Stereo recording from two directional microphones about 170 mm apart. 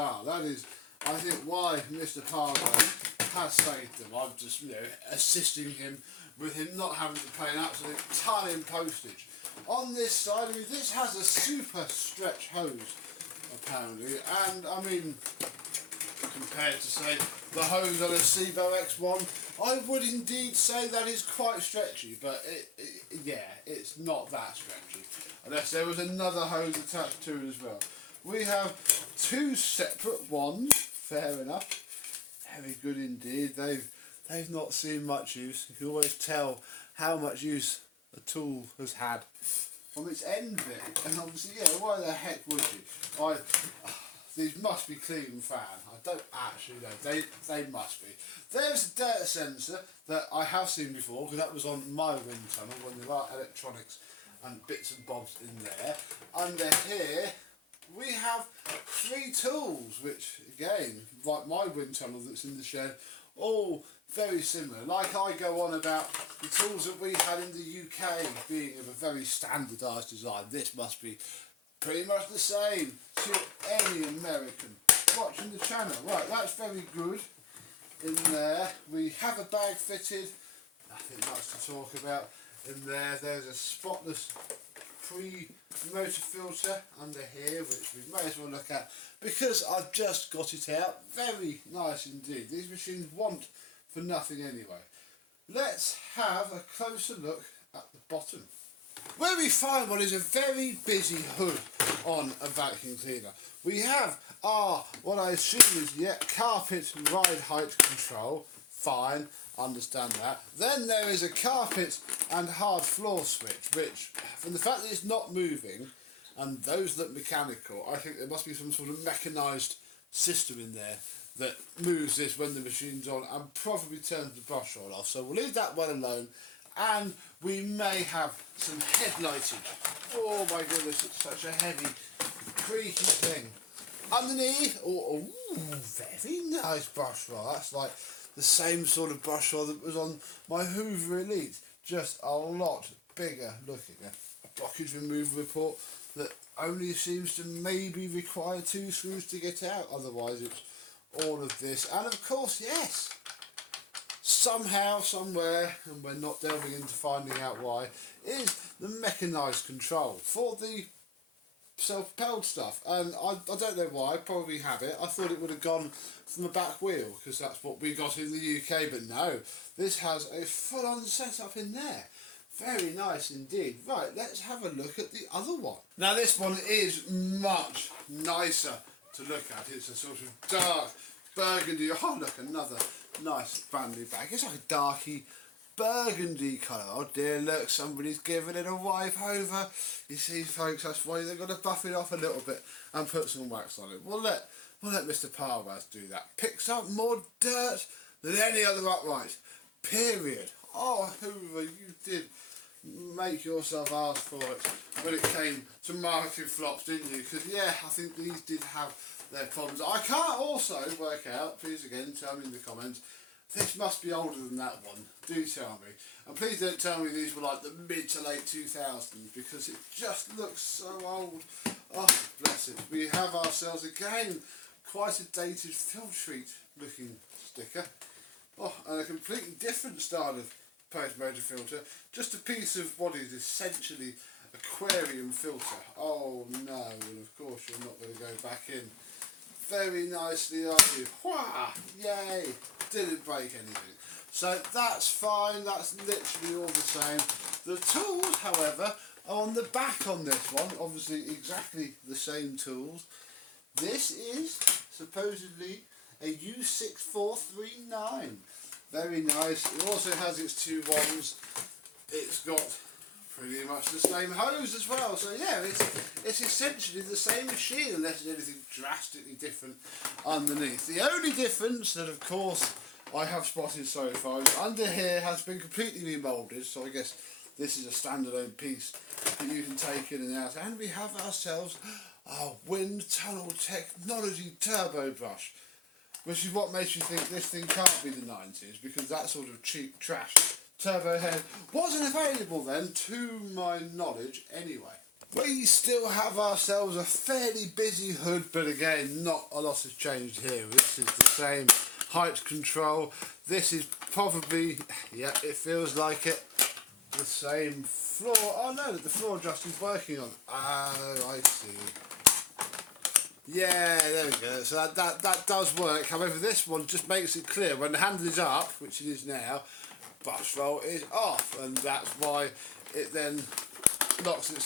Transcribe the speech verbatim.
Ah, that is, I think, why Mister Pardo has saved them. I'm just, you know, assisting him with him not having to pay an absolute ton in postage. On this side, I mean, this has a super stretch hose, apparently, and I mean, compared to, say, the hose on a Sevo X one, I would indeed say that is quite stretchy, but it, it, yeah, it's not that stretchy, unless there was another hose attached to it as well. We have two separate ones, fair enough, very good indeed. They've, they've not seen much use. You can always tell how much use a tool has had from its end bit, and obviously, yeah, why the heck would you? I, these must be Cleveland fan. I don't actually know. They they must be. There's a dirt sensor that I have seen before, because that was on my wind tunnel when there are electronics and bits and bobs in there. Under here we have three tools, which again, like my wind tunnel that's in the shed, all very similar. Like I go on about the tools that we had in the U K being of a very standardised design. This must be pretty much the same to any American watching the channel. Right, that's very good. In there we have a bag fitted, nothing much to talk about. In there there's a spotless pre-motor filter under here, which we may as well look at because I've just got it out. Very nice indeed. These machines want for nothing anyway. Let's have a closer look at the bottom, where we find what is a very busy hood on a vacuum cleaner. We have our, what I assume is, yeah, carpet ride height control. Fine, understand that. Then there is a carpet and hard floor switch, which, from the fact that it's not moving, and those look mechanical, I think there must be some sort of mechanised system in there that moves this when the machine's on and probably turns the brush roll off. So we'll leave that one alone, and we may have some headlighting. Oh my goodness, it's such a heavy, creaky thing. Underneath, oh, oh very nice brush roll. That's like the same sort of brush roll that was on my Hoover Elite, just a lot bigger looking. A blockage removal report that only seems to maybe require two screws to get out, otherwise it's all of this. And of course, yes, somehow, somewhere, and we're not delving into finding out why, is the mechanised control for the self-propelled stuff. And I, I don't know why, I probably have it. I thought it would have gone from the back wheel, because that's what we got in the U K, but no, this has a full-on setup in there. Very nice indeed. Right, let's have a look at the other one. Now this one is much nicer to look at. It's a sort of dark burgundy. Oh look, another nice family bag. It's like a darky burgundy colour. Oh dear, look, somebody's giving it a wipe over. You see folks, that's why they've got to buff it off a little bit and put some wax on it. We'll let, we'll let Mister Parwaz do that. Picks up more dirt than any other upright. Period. Oh Hoover, you did make yourself ask for it when it came to marketing flops, didn't you? Because yeah, I think these did have their problems. I can't also work out, please again tell me in the comments, this must be older than that one, do tell me. And please don't tell me these were like the mid to late two thousands, because it just looks so old. Oh bless it. We have ourselves again quite a dated Filtrete looking sticker. Oh, and a completely different style of post-motor filter. Just a piece of what is essentially aquarium filter. Oh no, and of course you're not going to go back in very nicely, are you? Wah! Yay! Didn't break anything. So that's fine, that's literally all the same. The tools, however, are on the back on this one. Obviously exactly the same tools. This is supposedly a U six four three nine. Very nice. It also has its two wands. It's got pretty much the same hose as well. So yeah, it's it's essentially the same machine unless there's anything drastically different underneath. The only difference that of course I have spotted so far is under here has been completely remoulded. So I guess this is a standalone piece that you can take in and out. And we have ourselves our wind tunnel technology turbo brush, which is what makes you think this thing can't be the nineties, because that sort of cheap trash turbo head wasn't available then, to my knowledge anyway. We still have ourselves a fairly busy hood, but again not a lot has changed here. This is the same height control. This is probably, yeah, it feels like it, the same floor. Oh no, the floor adjuster's working on. Oh, I see. Yeah, there we go. So that, that, that does work. However, this one just makes it clear when the handle is up, which it is now, brush roll is off, and that's why it then locks itself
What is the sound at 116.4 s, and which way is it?
Speech, 40° left (ahead or behind).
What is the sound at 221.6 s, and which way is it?
Speech, 5° left (ahead or behind).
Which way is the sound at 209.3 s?
10° left (ahead or behind).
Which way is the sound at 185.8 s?
10° left (ahead or behind).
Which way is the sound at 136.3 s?
20° left (ahead or behind).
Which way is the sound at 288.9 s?
5° right (ahead or behind).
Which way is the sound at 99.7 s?
20° left (ahead or behind).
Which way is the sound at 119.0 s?
40° left (ahead or behind).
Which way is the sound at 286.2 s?
5° right (ahead or behind).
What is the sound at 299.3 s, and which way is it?
Speech, 10° left (ahead or behind).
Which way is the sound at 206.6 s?
15° left (ahead or behind).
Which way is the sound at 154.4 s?
30° left (ahead or behind).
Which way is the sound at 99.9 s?
35° left (ahead or behind).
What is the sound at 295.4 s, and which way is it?
Speech, 45° left (ahead or behind).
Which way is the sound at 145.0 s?
35° left (ahead or behind).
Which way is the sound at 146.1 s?
10° left (ahead or behind).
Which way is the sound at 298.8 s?
Centre (ahead or behind).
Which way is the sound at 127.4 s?
10° left (ahead or behind).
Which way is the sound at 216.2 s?
10° left (ahead or behind).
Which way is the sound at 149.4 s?
35° left (ahead or behind).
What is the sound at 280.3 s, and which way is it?
Speech, 5° right (ahead or behind).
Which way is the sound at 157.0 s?
15° left (ahead or behind).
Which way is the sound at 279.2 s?
10° right (ahead or behind).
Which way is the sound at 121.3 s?
30° left (ahead or behind).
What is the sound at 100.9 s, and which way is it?
Speech, 20° left (ahead or behind).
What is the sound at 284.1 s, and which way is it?
Speech, 5° right (ahead or behind).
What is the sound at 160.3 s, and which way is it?
Speech, 40° left (ahead or behind).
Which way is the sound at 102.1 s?
20° left (ahead or behind).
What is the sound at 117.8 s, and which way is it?
Speech, 50° left (ahead or behind).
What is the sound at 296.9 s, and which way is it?
Speech, 20° right (ahead or behind).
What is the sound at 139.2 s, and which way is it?
Speech, 20° left (ahead or behind).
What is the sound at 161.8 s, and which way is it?
Speech, 30° left (ahead or behind).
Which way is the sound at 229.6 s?
15° left (ahead or behind).